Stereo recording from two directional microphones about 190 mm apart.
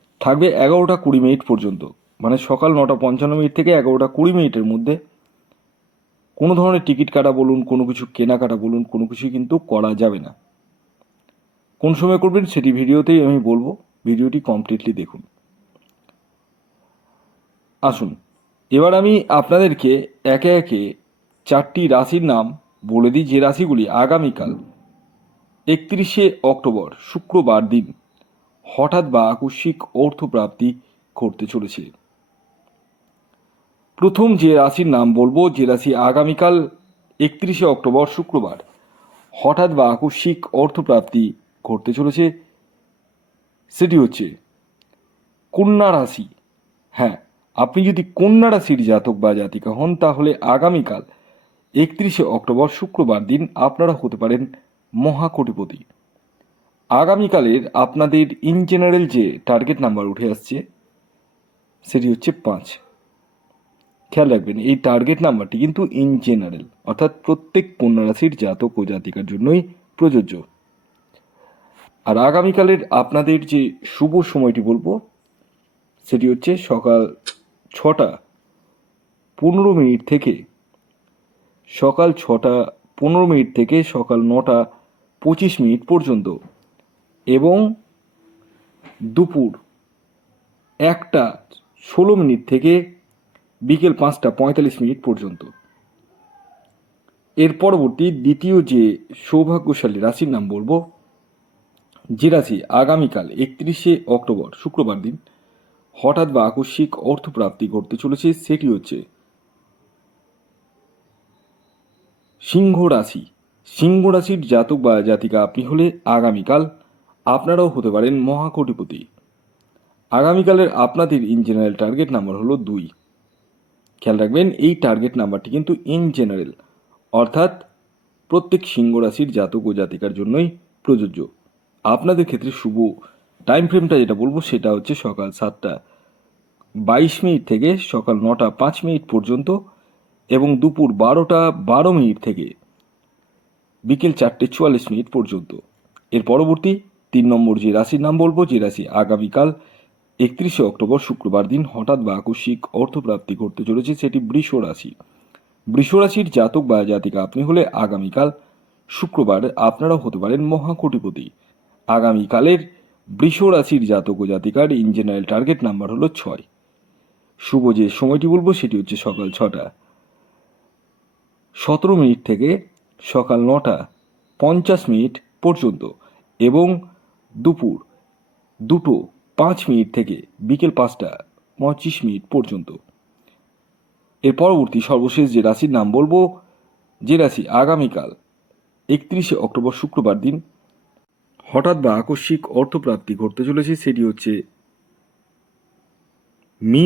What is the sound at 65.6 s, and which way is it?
Speech, 25° right (ahead or behind).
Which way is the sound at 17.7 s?
25° right (ahead or behind).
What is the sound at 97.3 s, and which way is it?
A man's voice, 30° right (ahead or behind).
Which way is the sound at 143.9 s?
30° right (ahead or behind).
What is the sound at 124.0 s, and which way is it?
Speech, 30° right (ahead or behind).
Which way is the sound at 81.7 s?
25° right (ahead or behind).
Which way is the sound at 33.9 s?
25° right (ahead or behind).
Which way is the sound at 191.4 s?
10° right (ahead or behind).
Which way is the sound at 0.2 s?
25° right (ahead or behind).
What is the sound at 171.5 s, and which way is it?
Speech, 25° right (ahead or behind).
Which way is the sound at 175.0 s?
25° right (ahead or behind).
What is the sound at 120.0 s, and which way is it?
Speech, 30° right (ahead or behind).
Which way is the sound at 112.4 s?
25° right (ahead or behind).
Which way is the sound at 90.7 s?
30° right (ahead or behind).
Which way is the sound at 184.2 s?
30° right (ahead or behind).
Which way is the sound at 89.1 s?
30° right (ahead or behind).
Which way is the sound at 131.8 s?
30° right (ahead or behind).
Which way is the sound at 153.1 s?
25° right (ahead or behind).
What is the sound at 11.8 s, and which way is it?
Speech, 25° right (ahead or behind).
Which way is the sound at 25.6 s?
30° right (ahead or behind).